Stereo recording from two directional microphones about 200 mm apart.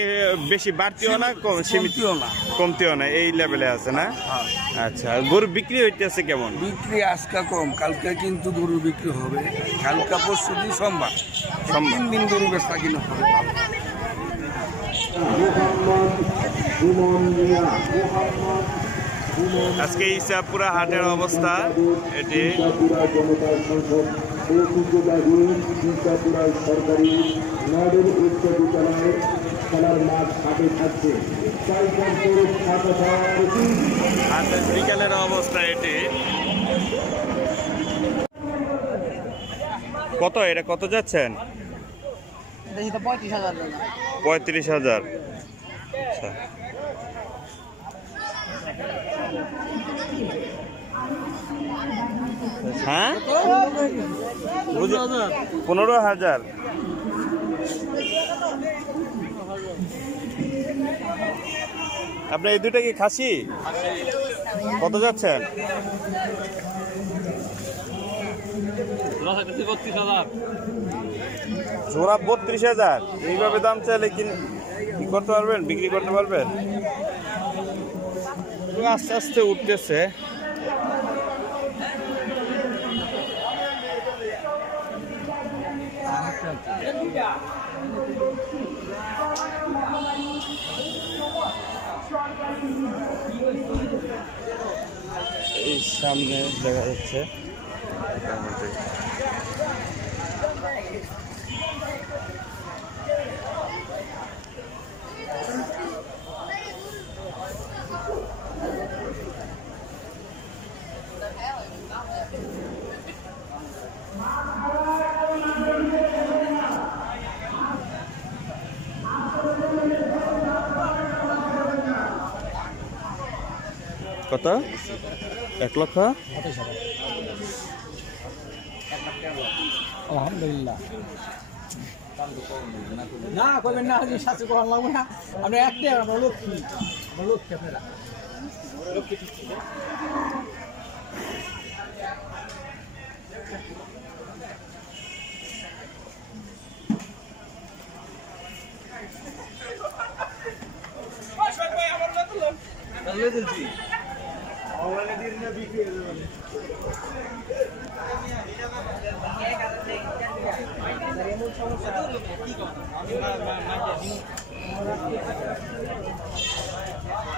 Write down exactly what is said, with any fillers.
বেশি বাড়তিও না কম সীমিতও না কমতিও না এই লেভেলে আছে না আচ্ছা গরু বিক্রি হইতেছে কেমন বিক্রি আজকে কম কালকে কিন্তু গরু বিক্রি হবে কালকে পরশু দিন সোমবার তিন দিন গরু বেচা কিনা হবে আজকে ইসাপুরা হাটের অবস্থা এটি সরকারি নডেল উচ্চ বিদ্যালয়ের খেলার মাঠ হাটে থাকছে বিকালের অবস্থা এটি কত এটা কত যাচ্ছেন পঁয়ত্রিশ হাজার আচ্ছা হ্যাঁ পনেরো হাজার আপনার এই দুইটা কি খাসি কত যাচ্ছেন জোড়া বত্রিশ হাজার এইভাবে দাম চাইলে কি করতে পারবেন বিক্রি করতে পারবেন আস্তে আস্তে উঠতেছে এই সামনে দেখা যাচ্ছে কত এক লক্ষ আলহামদুলিল্লাহ না করবেন না সাথে করা লাগবে না আমরা একটাই আমরা লক্ষ্মী আমরা লক্ষ্মী আপনারা লক্ষ্মী ঠিক আছে অনলাইনে দিন না বিক্রি হয়ে যাবে এমন সমস্যা কি কথা আমি না না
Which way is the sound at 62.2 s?
20° right (ahead or behind).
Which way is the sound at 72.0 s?
15° right (ahead or behind).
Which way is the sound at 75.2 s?
10° right (ahead or behind).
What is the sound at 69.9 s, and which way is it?
A man's voice, 45° right (ahead or behind).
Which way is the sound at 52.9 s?
10° right (ahead or behind).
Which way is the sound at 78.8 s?
20° right (ahead or behind).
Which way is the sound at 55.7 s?
5° right (ahead or behind).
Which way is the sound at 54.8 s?
20° right (ahead or behind).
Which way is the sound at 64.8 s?
20° right (ahead or behind).